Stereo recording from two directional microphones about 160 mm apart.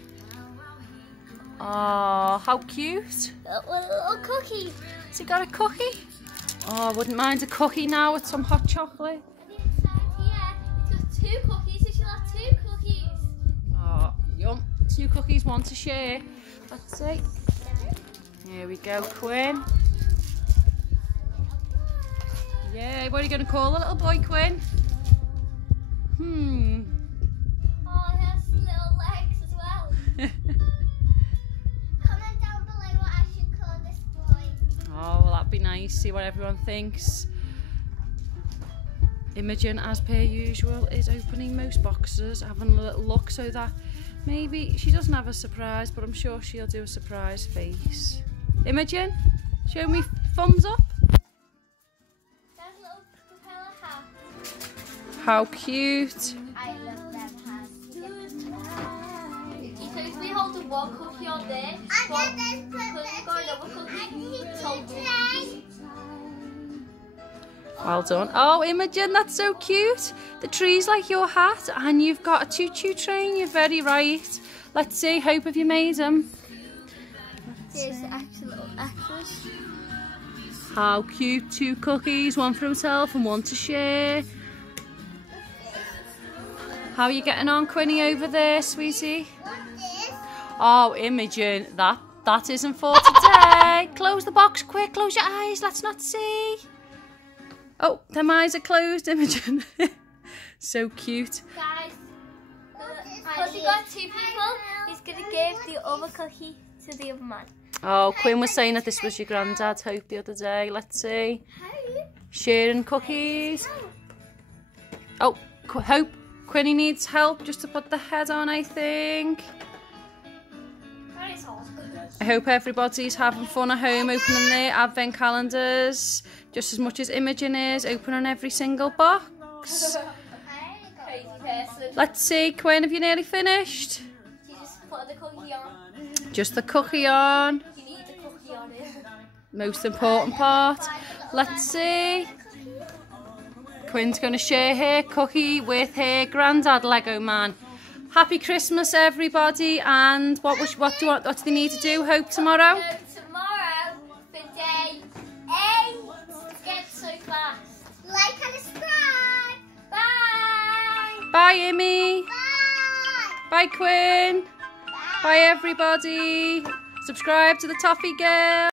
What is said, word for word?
Oh, how cute. A little cookie. Has he got a cookie? Oh, I wouldn't mind a cookie now with some hot chocolate. Inside here, it's got two cookies, so she'll have two cookies. Oh, yum. Two cookies, one to share. Let's see. Here we go, Quinn. Yeah, what are you going to call the little boy, Quinn? Hmm. Oh, he has little legs as well. Comment down below what I should call this boy. Oh, well, that'd be nice. See what everyone thinks. Imogen, as per usual, is opening most boxes, having a little look so that maybe she doesn't have a surprise, but I'm sure she'll do a surprise face. Imogen, show me thumbs up. There's a little propeller hat. How cute. I love them hats. So if we hold the one cookie on there, because we've got another cookie, it's holding. Well done. Oh, Imogen, that's so cute. The tree's like your hat and you've got a choo-choo train. You're very right. Let's see. Hope have you made them? Here's the actual little extras. How cute. Two cookies, one for himself and one to share. How are you getting on, Quinny, over there, sweetie? Oh, Imogen, that, that isn't for today. Close the box quick. Close your eyes. Let's not see. Oh, them eyes are closed, Imogen. So cute. Guys, because he got two people, he's going to give the other cookie to the other man. Oh, Quinn was saying that this was your granddad's hope the other day. Let's see. Sharing cookies. Oh, Hope. Quinny needs help just to put the head on, I think. I hope everybody's having fun at home opening their advent calendars just as much as Imogen is opening every single box. Let's see, Quinn, have you nearly finished? You just put the cookie on. Just the cookie on. You need the cookie on it. Most important part. Let's see. Quinn's going to share her cookie with her granddad Lego man. Happy Christmas, everybody! And what was what do what, what do they need to do? Hope tomorrow. No, tomorrow for day eight. It's getting so fast. Like and subscribe. Bye. Bye, Immy. Bye. Bye, Quinn. Bye, Bye everybody. Subscribe to the Toffee Girl.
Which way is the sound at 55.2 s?
Centre (ahead or behind).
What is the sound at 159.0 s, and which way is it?
Child singing, 15° left (ahead or behind).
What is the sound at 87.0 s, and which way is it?
A woman's voice, 5° right (ahead or behind).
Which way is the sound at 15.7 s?
5° right (ahead or behind).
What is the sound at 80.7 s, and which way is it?
Speech, 5° right (ahead or behind).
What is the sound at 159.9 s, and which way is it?
Music, 20° right (ahead or behind).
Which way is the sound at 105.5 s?
15° left (ahead or behind).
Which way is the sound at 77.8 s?
20° left (ahead or behind).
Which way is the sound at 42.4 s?
30° right (ahead or behind).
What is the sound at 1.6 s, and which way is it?
Speech, 5° left (ahead or behind).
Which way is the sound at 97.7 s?
Centre (ahead or behind).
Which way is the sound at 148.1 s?
5° right (ahead or behind).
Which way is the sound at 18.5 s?
5° right (ahead or behind).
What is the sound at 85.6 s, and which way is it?
Music, 50° left (ahead or behind).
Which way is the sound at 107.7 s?
5° right (ahead or behind).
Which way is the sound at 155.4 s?
15° right (ahead or behind).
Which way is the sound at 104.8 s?
15° left (ahead or behind).